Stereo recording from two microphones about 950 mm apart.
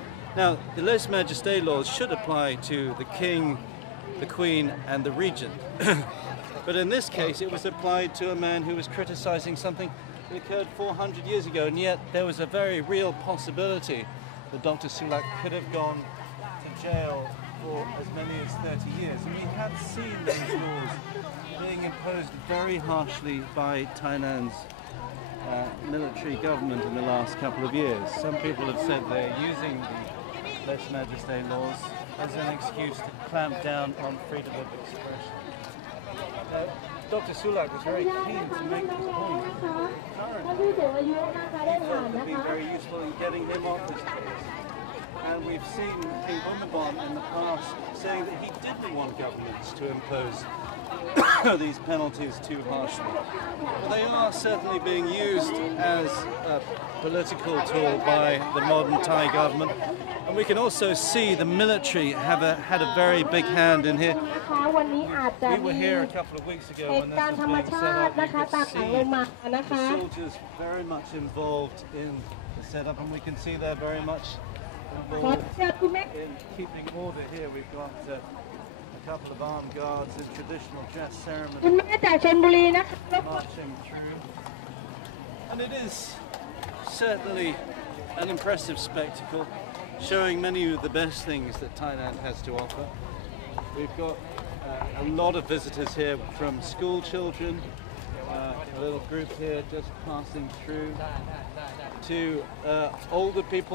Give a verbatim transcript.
Now, the lèse-majesté laws should apply to the king, the queen and the regent. But in this case, it was applied to a man who was criticizing something that occurred four hundred years ago, and yet there was a very real possibility that Doctor Sulak could have gone to jail for as many as thirty years. And we have seen those laws being imposed very harshly by Thailand's uh, military government in the last couple of years. Some people have said they're using the lèse-majesté laws as an excuse to clamp down on freedom of expression. Uh, Doctor Sulak was very keen to make this point. Currently, he thought it would be very useful in getting him off his case. And we've seen King Bhumibol in the past saying that he didn't want governments to impose these penalties too harshly. They are certainly being used as a political tool by the modern Thai government. And we can also see the military have a, had a very big hand in here. We were here a couple of weeks ago when this was being set up. We could see the soldiers very much involved in the setup, and we can see they're very much involved in keeping order here. We've got uh, a couple of armed guards in traditional dress ceremony marching through. And it is certainly an impressive spectacle, showing many of the best things that Thailand has to offer. We've got uh, a lot of visitors here from school children, uh, a little group here just passing through, to uh, older people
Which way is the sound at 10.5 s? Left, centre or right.
Right.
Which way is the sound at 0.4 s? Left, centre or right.
Right.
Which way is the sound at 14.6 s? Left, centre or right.
Right.